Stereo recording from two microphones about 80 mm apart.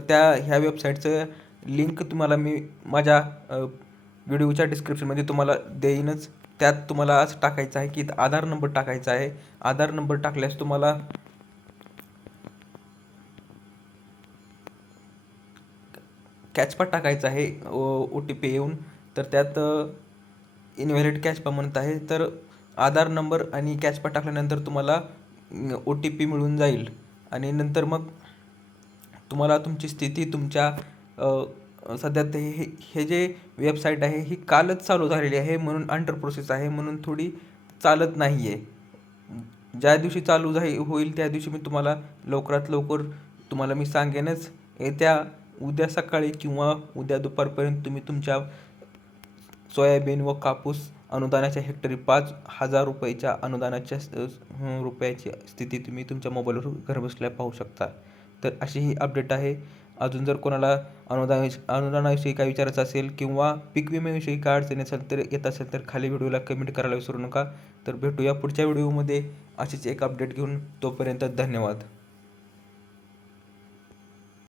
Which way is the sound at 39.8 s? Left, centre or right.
Centre.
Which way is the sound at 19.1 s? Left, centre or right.
Centre.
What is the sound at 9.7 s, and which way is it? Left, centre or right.
A man's voice, centre.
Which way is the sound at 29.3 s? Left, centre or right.
Centre.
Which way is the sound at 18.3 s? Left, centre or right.
Centre.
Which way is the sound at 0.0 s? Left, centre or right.
Centre.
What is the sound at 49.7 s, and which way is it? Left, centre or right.
Speech, centre.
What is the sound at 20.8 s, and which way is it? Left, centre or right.
Speech, centre.